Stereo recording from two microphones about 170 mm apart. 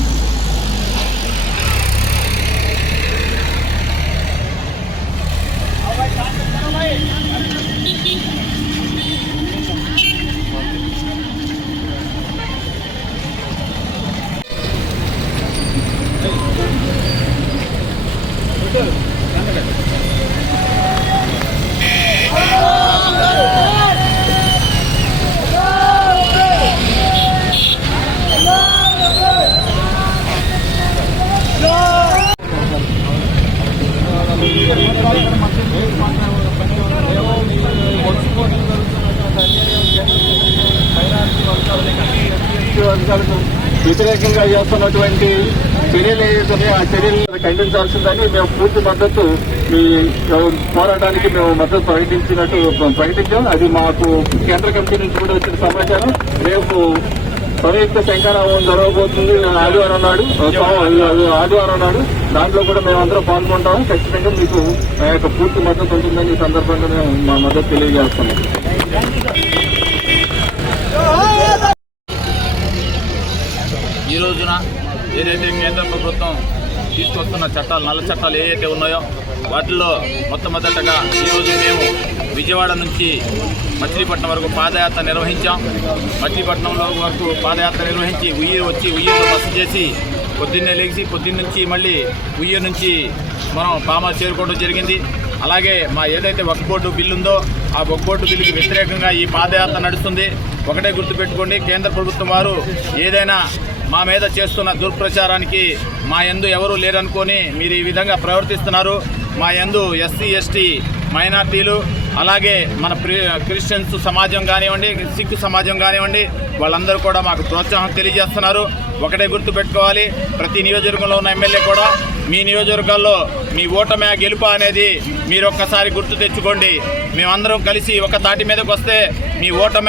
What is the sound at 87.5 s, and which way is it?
Speech, 15° left (ahead or behind).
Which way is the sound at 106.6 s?
20° left (ahead or behind).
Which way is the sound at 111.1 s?
15° left (ahead or behind).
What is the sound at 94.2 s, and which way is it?
Speech, 70° left (ahead or behind).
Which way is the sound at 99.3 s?
10° left (ahead or behind).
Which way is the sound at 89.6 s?
65° left (ahead or behind).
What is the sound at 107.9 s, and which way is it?
Speech, 10° left (ahead or behind).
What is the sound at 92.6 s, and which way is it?
Speech, 70° left (ahead or behind).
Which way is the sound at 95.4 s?
15° left (ahead or behind).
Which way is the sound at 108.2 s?
10° left (ahead or behind).